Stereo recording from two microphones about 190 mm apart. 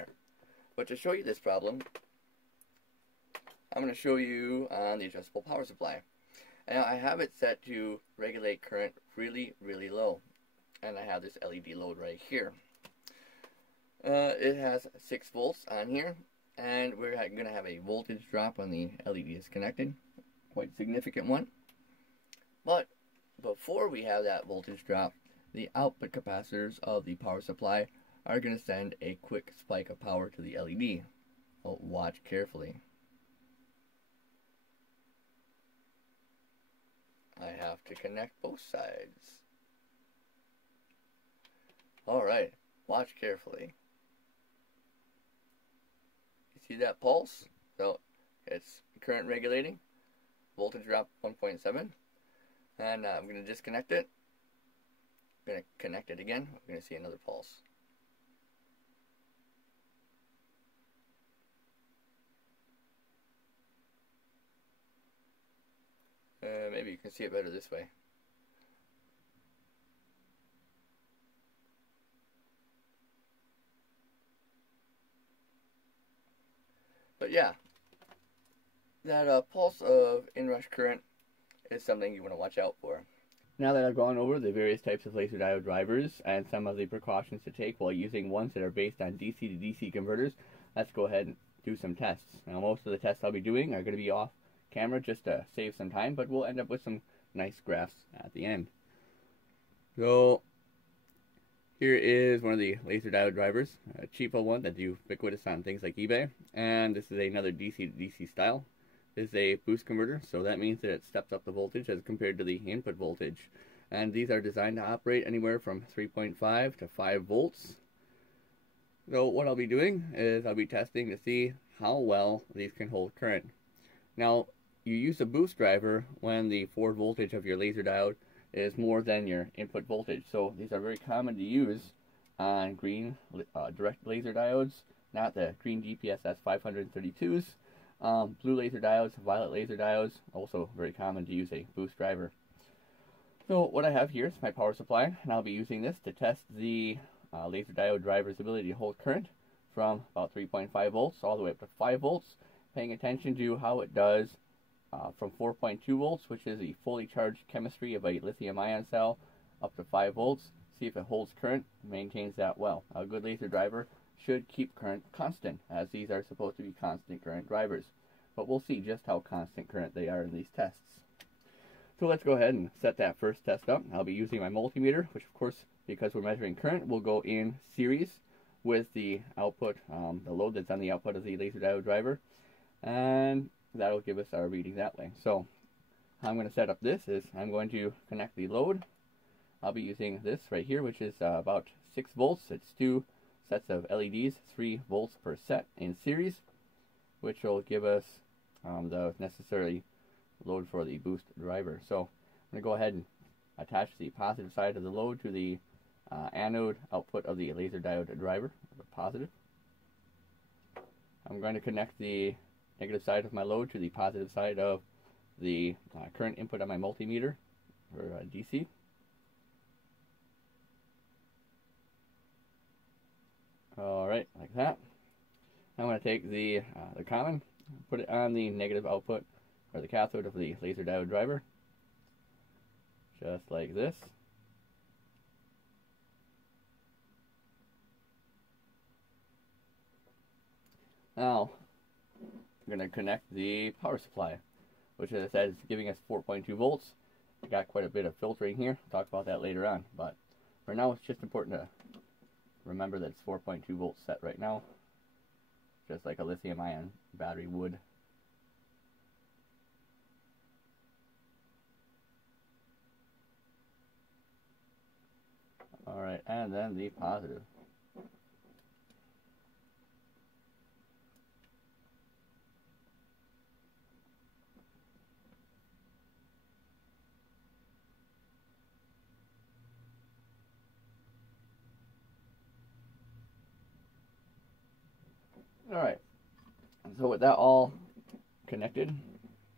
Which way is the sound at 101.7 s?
55° left (ahead or behind).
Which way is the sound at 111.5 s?
55° left (ahead or behind).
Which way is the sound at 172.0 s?
35° left (ahead or behind).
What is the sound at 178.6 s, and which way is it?
Speech, 35° left (ahead or behind).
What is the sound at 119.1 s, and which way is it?
Speech, 55° left (ahead or behind).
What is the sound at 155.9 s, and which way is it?
Speech, 30° left (ahead or behind).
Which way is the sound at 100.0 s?
55° left (ahead or behind).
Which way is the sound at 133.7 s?
25° left (ahead or behind).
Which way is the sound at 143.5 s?
35° left (ahead or behind).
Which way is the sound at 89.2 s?
40° left (ahead or behind).